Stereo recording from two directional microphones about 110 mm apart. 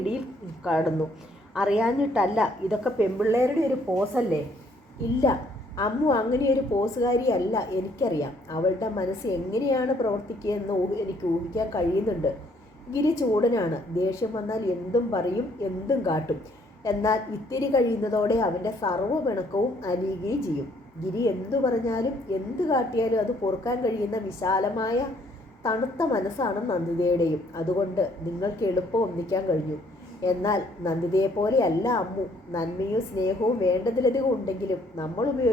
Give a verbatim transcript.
ഇടിയിൽ കടന്നു. അറിയാഞ്ഞിട്ടല്ല, ഇതൊക്കെ പെൺപിള്ളേരുടെ ഒരു പോസല്ലേ? ഇല്ല, അമ്മു അങ്ങനെയൊരു പോസുകാരിയല്ല, എനിക്കറിയാം. അവളുടെ മനസ്സ് എങ്ങനെയാണ് പ്രവർത്തിക്കുകയെന്ന് എനിക്ക് ഊഹിക്കാൻ കഴിയുന്നുണ്ട്. ഗിരി ചൂടനാണ്. ദേഷ്യം വന്നാൽ എന്തും പറയും, എന്തും കാട്ടും. എന്നാൽ ഇത്തിരി കഴിയുന്നതോടെ അവൻ്റെ സർവ്വപിണക്കവും അലിയുകയും ചെയ്യും. ഗിരി എന്തു പറഞ്ഞാലും എന്തു കാട്ടിയാലും അത് പൊറുക്കാൻ കഴിയുന്ന വിശാലമായ തണുത്ത മനസ്സാണ് നന്ദിതയുടെയും. അതുകൊണ്ട് നിങ്ങൾക്ക് എളുപ്പം ഒന്നിക്കാൻ കഴിഞ്ഞു. എന്നാൽ നന്ദിതയെപ്പോലെയല്ല അമ്മു. നന്മയും സ്നേഹവും വേണ്ടതിലധികം ഉണ്ടെങ്കിലും നമ്മൾ ഉപയോഗിക്കും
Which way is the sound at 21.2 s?
30° left (ahead or behind).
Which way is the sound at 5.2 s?
30° left (ahead or behind).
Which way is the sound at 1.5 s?
10° right (ahead or behind).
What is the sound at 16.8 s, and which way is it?
A woman's voice, 30° left (ahead or behind).